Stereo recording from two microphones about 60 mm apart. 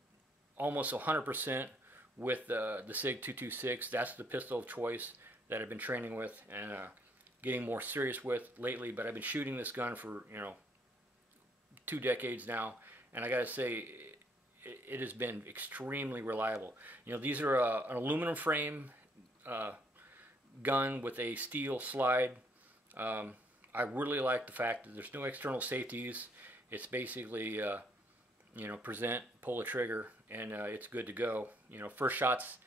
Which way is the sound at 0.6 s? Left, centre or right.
Right.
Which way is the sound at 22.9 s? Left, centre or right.
Right.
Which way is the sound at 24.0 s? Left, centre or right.
Right.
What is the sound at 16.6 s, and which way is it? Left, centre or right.
Speech, right.